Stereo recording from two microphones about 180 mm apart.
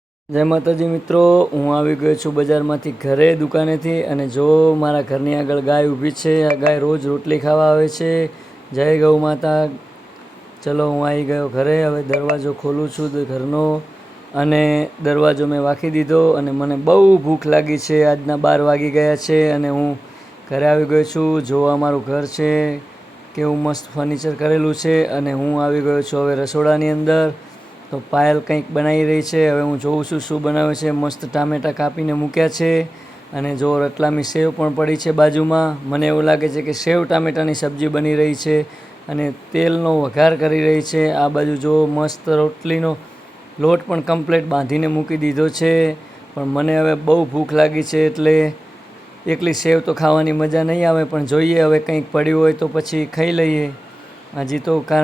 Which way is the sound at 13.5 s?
5° right (ahead or behind).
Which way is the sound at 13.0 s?
10° left (ahead or behind).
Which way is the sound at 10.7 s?
Centre (ahead or behind).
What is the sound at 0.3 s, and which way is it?
Speech, 5° right (ahead or behind).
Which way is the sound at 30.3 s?
Centre (ahead or behind).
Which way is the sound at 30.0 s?
25° left (ahead or behind).